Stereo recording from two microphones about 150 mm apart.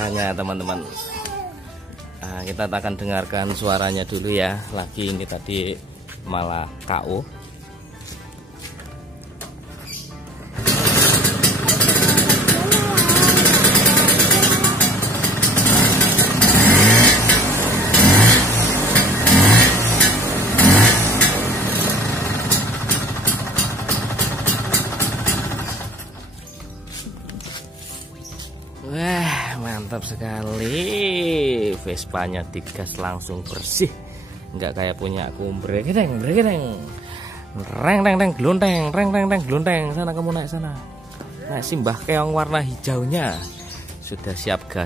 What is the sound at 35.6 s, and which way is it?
Speech, 60° right (ahead or behind).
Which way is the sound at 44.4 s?
Centre (ahead or behind).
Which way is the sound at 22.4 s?
10° left (ahead or behind).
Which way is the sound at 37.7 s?
5° right (ahead or behind).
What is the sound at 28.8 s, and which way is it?
Speech, centre (ahead or behind).